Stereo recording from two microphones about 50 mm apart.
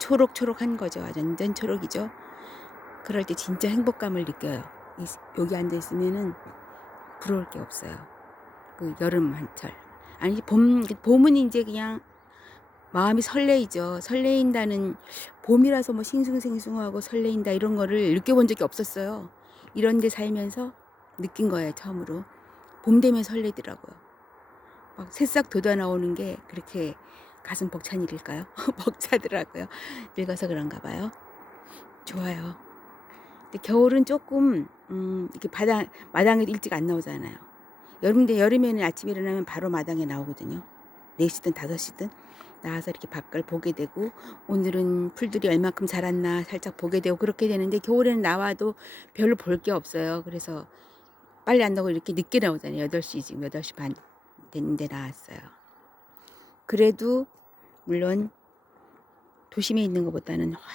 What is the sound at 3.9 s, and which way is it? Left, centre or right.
Speech, left.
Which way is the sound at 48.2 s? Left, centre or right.
Right.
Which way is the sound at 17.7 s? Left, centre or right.
Centre.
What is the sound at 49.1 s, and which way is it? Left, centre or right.
Speech, right.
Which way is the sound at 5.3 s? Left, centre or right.
Left.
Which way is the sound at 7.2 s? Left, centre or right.
Left.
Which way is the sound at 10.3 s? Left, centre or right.
Centre.